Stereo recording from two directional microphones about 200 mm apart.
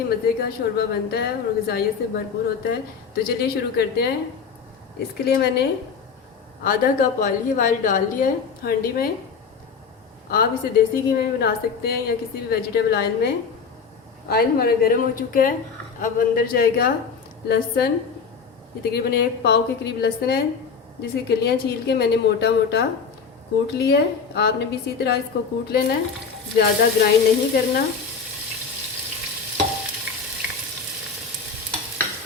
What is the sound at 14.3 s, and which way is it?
A woman's voice, 50° left (ahead or behind).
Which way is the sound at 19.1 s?
55° left (ahead or behind).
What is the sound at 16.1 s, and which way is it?
A woman's voice, 45° left (ahead or behind).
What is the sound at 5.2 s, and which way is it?
A woman's voice, 55° left (ahead or behind).